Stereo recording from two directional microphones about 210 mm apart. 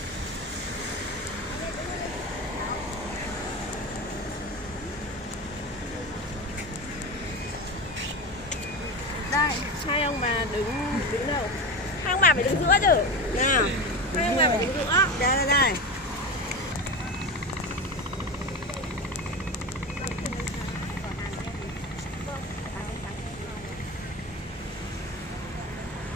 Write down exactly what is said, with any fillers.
Đây, hai ông bà đứng đứng đâu? Hai ông bà phải đứng giữa chứ. Nào, hai ông bà phải đứng giữa. Đây đây đây.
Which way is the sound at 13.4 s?
40° left (ahead or behind).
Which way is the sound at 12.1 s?
40° left (ahead or behind).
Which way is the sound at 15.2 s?
45° left (ahead or behind).